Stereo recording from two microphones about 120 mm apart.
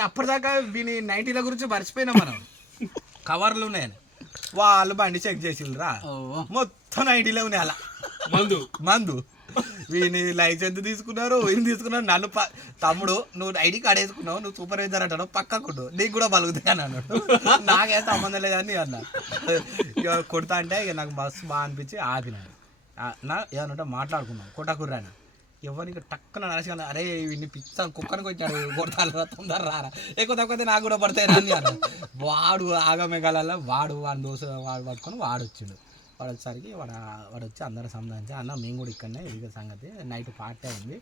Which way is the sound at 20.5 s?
25° right (ahead or behind).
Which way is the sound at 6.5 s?
20° right (ahead or behind).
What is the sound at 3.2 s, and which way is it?
A man's voice, 15° right (ahead or behind).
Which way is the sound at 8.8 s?
20° right (ahead or behind).